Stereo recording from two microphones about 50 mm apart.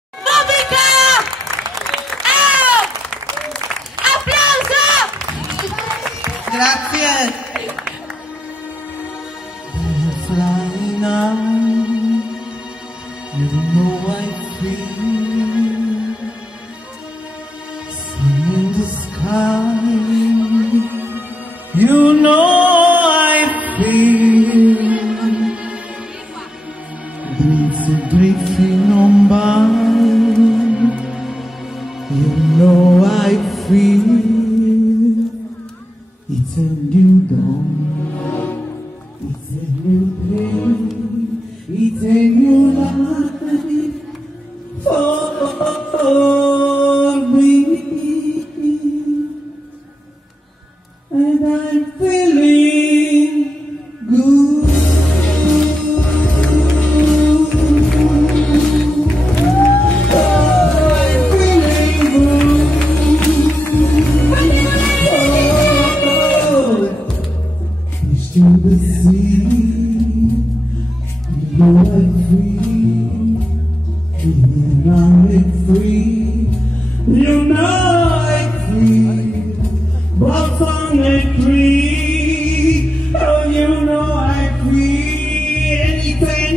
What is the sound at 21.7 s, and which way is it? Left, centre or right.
Music, right.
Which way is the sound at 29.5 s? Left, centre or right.
Centre.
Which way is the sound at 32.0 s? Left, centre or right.
Centre.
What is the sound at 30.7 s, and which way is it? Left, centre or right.
Music, right.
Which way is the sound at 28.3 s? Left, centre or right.
Centre.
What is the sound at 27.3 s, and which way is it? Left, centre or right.
Music, right.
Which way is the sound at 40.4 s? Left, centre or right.
Left.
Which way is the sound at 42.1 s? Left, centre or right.
Left.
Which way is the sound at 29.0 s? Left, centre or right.
Right.